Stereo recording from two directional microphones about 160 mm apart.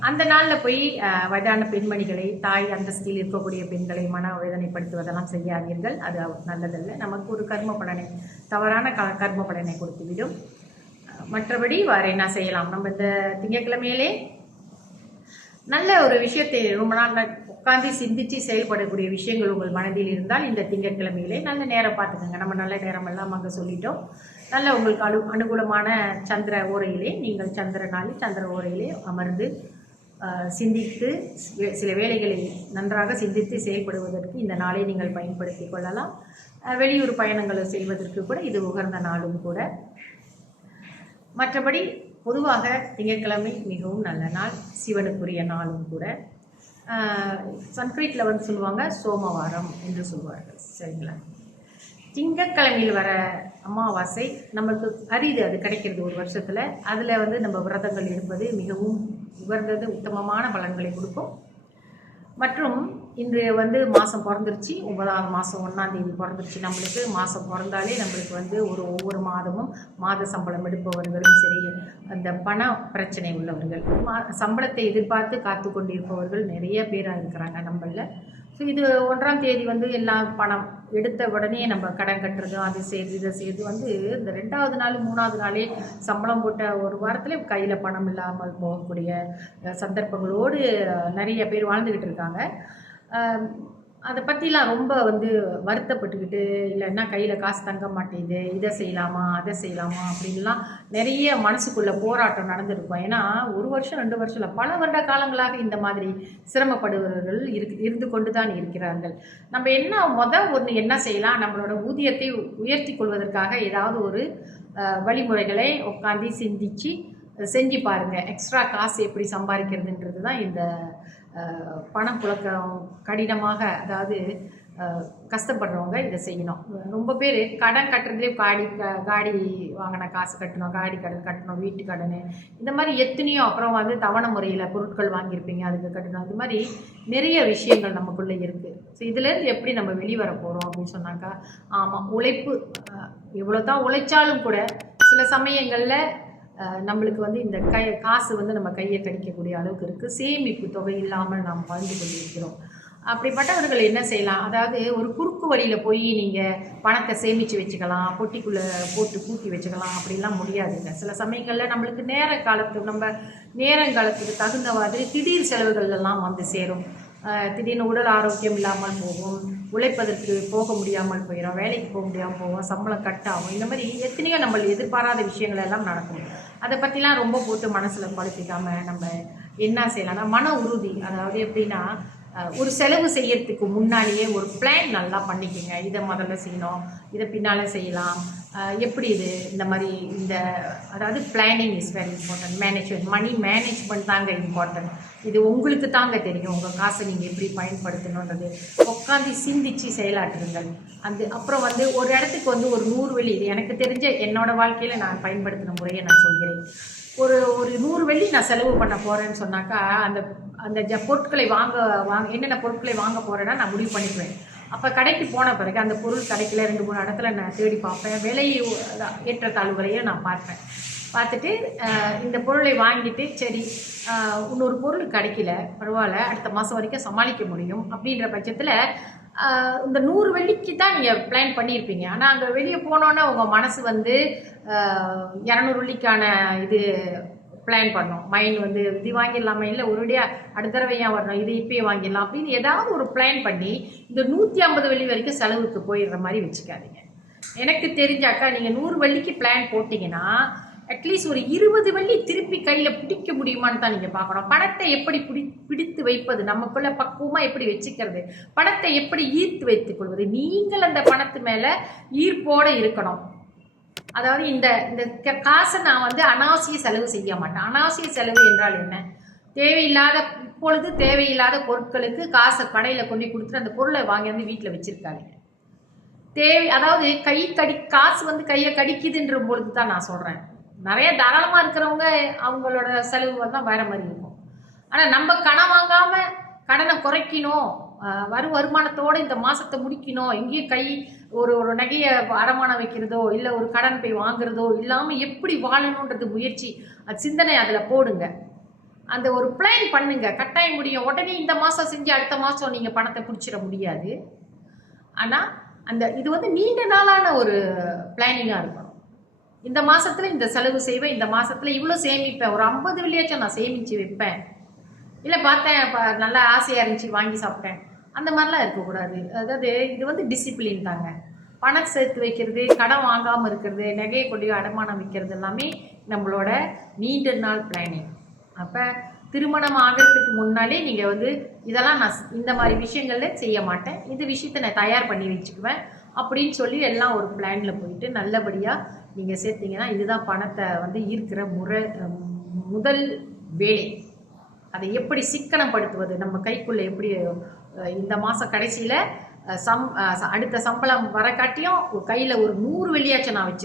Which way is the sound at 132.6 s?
15° right (ahead or behind).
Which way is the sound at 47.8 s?
15° right (ahead or behind).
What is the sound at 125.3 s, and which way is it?
A woman's voice, 15° right (ahead or behind).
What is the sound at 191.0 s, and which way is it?
Speech, 15° right (ahead or behind).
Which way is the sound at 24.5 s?
15° right (ahead or behind).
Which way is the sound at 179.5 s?
15° right (ahead or behind).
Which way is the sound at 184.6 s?
15° right (ahead or behind).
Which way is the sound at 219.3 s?
15° right (ahead or behind).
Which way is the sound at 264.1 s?
15° right (ahead or behind).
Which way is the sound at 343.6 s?
15° right (ahead or behind).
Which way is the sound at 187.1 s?
15° right (ahead or behind).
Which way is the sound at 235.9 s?
15° right (ahead or behind).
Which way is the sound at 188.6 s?
15° right (ahead or behind).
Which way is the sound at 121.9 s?
15° right (ahead or behind).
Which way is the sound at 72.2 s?
15° right (ahead or behind).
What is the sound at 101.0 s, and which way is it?
Speech, 15° right (ahead or behind).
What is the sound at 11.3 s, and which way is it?
A woman's voice, 15° right (ahead or behind).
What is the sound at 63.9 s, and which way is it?
A woman's voice, centre (ahead or behind).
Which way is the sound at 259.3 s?
15° right (ahead or behind).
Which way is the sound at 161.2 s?
15° right (ahead or behind).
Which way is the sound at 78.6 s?
15° right (ahead or behind).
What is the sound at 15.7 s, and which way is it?
A woman's voice, 15° right (ahead or behind).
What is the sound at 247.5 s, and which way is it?
A woman's voice, 15° right (ahead or behind).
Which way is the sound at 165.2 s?
15° right (ahead or behind).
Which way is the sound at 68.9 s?
Centre (ahead or behind).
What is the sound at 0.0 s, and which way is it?
A woman's voice, 10° right (ahead or behind).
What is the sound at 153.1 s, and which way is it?
A woman's voice, 15° right (ahead or behind).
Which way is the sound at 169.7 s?
15° right (ahead or behind).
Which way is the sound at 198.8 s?
Centre (ahead or behind).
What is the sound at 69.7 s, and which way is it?
A woman's voice, 15° right (ahead or behind).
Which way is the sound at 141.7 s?
15° right (ahead or behind).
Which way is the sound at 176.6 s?
15° right (ahead or behind).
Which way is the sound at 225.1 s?
15° right (ahead or behind).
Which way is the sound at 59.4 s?
15° right (ahead or behind).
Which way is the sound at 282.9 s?
15° right (ahead or behind).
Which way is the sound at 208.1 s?
15° right (ahead or behind).